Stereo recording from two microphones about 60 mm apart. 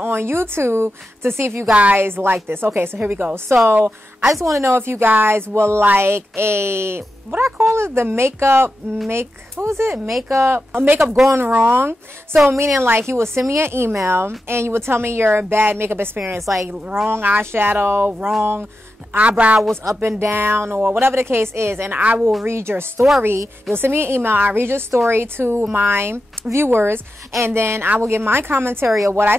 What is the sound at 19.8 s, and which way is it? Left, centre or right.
Speech, right.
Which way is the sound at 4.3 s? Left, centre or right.
Right.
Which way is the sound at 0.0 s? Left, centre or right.
Right.